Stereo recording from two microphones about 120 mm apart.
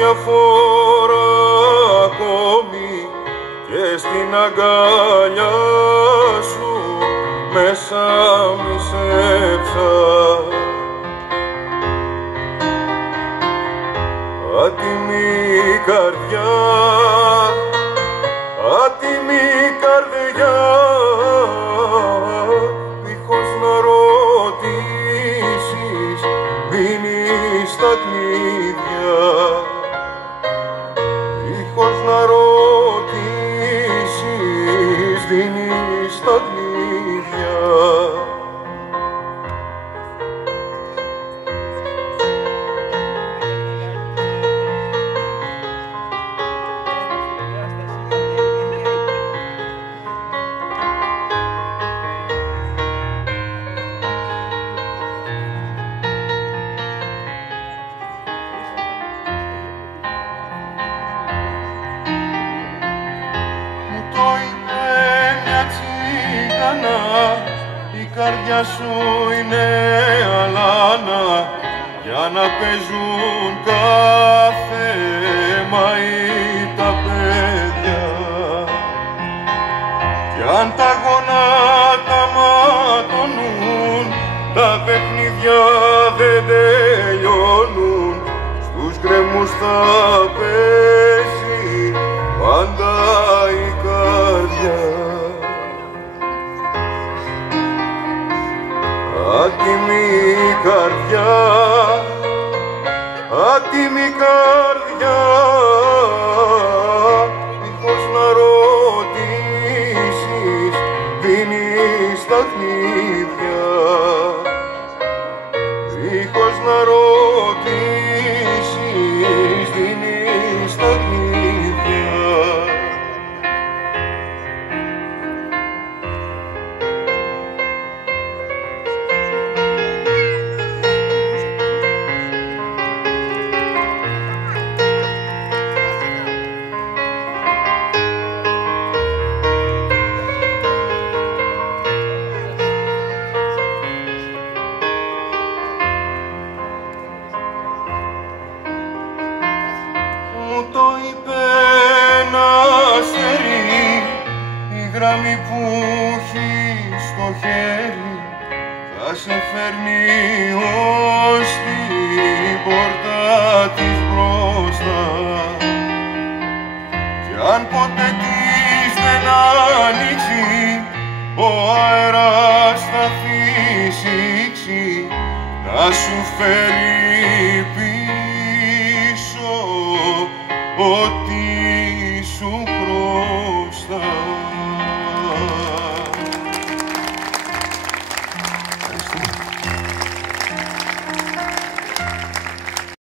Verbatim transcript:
μια φορά ακόμη και στην αγκαλιά σου μέσα μισέψα. Άτιμη καρδιά, άτιμη καρδιά, δίχως να ρωτήσεις δίνεις τα κλειδιά, δίχως να ρωτήσεις δίνεις τα κλειδιά. Η καρδιά σου είναι αλάνα για να παίζουν κάθε μαΐ τα παιδιά, κι αν τα γονάτα ματώνουν τα παιχνίδια δεν τελειώνουν, στους γκρεμούς θα πέσει πάντα η καρδιά. Άτιμη καρδιά, άτιμη καρδιά, δίχως να ρωτήσεις δίνεις τα κλειδιά, δίχως να ρωτήσεις δίνεις τα κλειδιά. Το είπε ένα αστέρι, η γραμμή που έχει στο χέρι θα σε φέρνει ως την πόρτα της μπροστά, κι αν ποτέ της δεν ανοίξει ο αέρας θα φυσήξει να σου φέρει πίσω ό,τι σου χρωστά. Ευχαριστώ.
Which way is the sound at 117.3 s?
5° right (ahead or behind).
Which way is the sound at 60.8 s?
30° left (ahead or behind).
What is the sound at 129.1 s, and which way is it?
Music, 30° left (ahead or behind).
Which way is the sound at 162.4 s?
5° right (ahead or behind).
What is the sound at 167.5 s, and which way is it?
Music, 5° right (ahead or behind).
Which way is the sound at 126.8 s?
30° left (ahead or behind).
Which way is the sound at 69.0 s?
25° left (ahead or behind).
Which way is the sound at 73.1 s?
20° left (ahead or behind).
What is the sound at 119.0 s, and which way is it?
Music, 80° left.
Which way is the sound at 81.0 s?
55° left (ahead or behind).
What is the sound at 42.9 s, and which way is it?
Music, 25° left (ahead or behind).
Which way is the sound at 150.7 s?
50° left (ahead or behind).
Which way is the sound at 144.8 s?
40° left (ahead or behind).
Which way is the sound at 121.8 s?
90° left.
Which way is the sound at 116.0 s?
25° left (ahead or behind).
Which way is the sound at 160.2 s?
5° right (ahead or behind).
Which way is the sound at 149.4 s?
40° left (ahead or behind).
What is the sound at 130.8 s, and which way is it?
Music, 35° left (ahead or behind).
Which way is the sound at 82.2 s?
25° left (ahead or behind).